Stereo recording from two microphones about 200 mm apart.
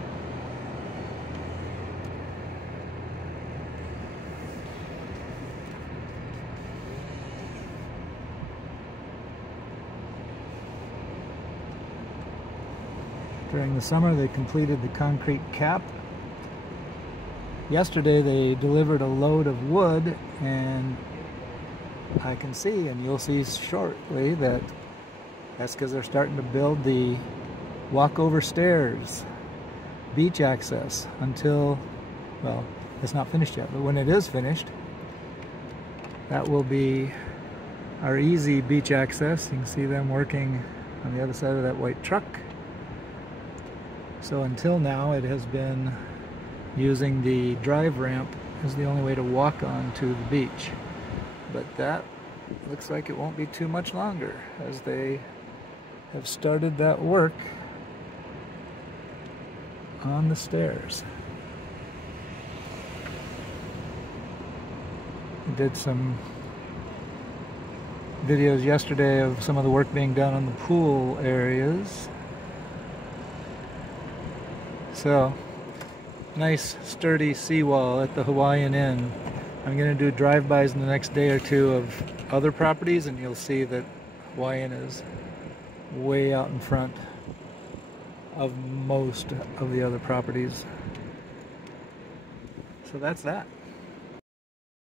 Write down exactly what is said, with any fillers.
During the summer, they completed the concrete cap. Yesterday, they delivered a load of wood, and I can see, and you'll see shortly, that that's because they're starting to build the walkover stairs, beach access, until, well, it's not finished yet, but when it is finished, that will be our easy beach access. You can see them working on the other side of that white truck. So until now, it has been using the drive ramp as the only way to walk on to the beach. But that looks like it won't be too much longer, as they have started that work on the stairs. I did some videos yesterday of some of the work being done on the pool areas. So, nice sturdy seawall at the Hawaiian Inn. I'm going to do drive-bys in the next day or two of other properties, and you'll see that Hawaiian is way out in front of most of the other properties. So that's that.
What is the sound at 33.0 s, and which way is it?
Speech, 15° left (ahead or behind).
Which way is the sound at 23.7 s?
20° left (ahead or behind).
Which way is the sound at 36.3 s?
10° left (ahead or behind).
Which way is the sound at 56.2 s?
25° left (ahead or behind).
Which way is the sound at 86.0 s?
15° left (ahead or behind).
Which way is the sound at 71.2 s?
5° left (ahead or behind).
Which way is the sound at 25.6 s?
15° left (ahead or behind).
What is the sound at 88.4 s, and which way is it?
Speech, 35° left (ahead or behind).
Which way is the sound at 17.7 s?
20° left (ahead or behind).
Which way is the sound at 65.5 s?
10° left (ahead or behind).